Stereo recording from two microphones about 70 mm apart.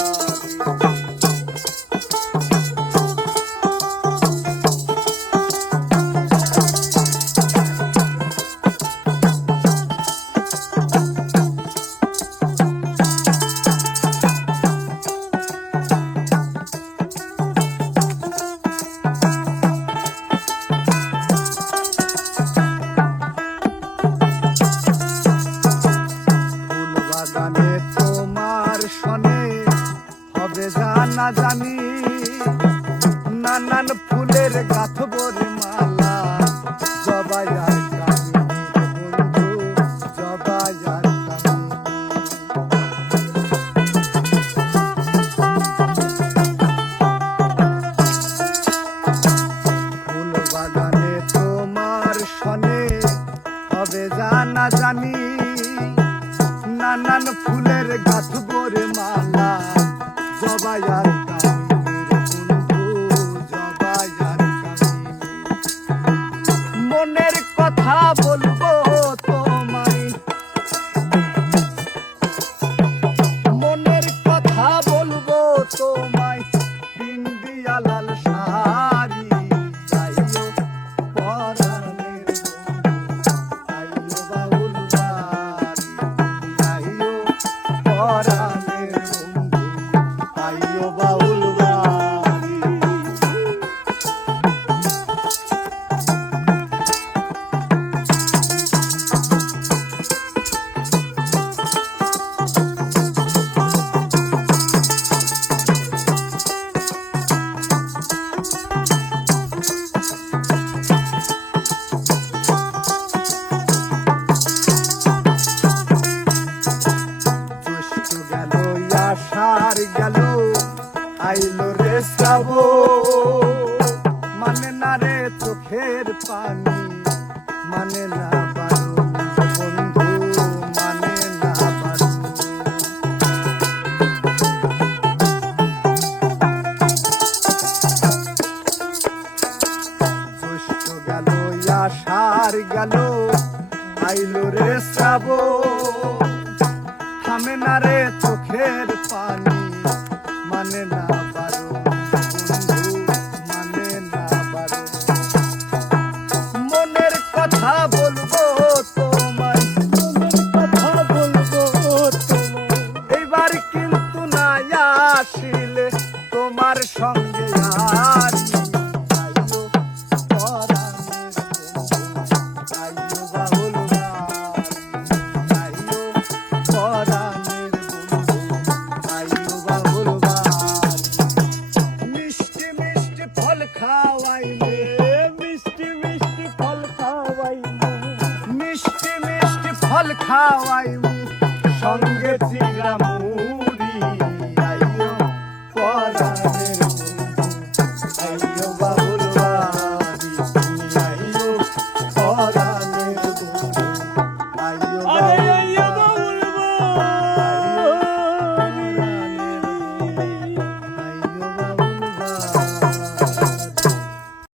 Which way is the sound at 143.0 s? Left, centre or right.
Right.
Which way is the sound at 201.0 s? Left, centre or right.
Right.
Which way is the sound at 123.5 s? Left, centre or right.
Right.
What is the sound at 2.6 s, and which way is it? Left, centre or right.
Music, right.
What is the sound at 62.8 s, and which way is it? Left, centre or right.
Music, right.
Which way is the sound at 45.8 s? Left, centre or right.
Centre.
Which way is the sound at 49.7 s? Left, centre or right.
Right.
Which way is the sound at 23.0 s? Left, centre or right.
Centre.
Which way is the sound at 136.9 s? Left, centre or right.
Right.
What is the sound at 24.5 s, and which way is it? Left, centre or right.
Music, centre.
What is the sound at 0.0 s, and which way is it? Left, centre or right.
Music, centre.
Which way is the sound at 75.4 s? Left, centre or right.
Right.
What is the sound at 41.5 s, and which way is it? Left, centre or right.
Music, right.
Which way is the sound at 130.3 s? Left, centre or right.
Centre.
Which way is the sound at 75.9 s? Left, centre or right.
Right.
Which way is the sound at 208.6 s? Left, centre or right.
Centre.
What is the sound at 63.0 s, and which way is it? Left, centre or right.
Music, centre.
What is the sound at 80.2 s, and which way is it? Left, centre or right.
Music, left.